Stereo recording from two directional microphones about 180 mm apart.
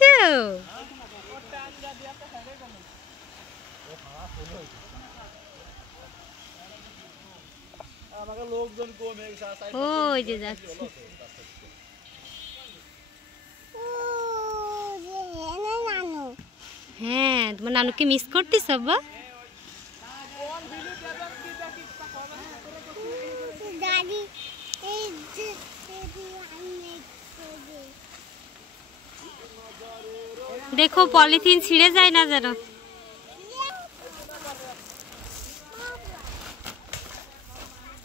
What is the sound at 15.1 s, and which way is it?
Babbling, 35° right (ahead or behind).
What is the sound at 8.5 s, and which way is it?
Speech, 60° right (ahead or behind).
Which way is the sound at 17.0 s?
30° right (ahead or behind).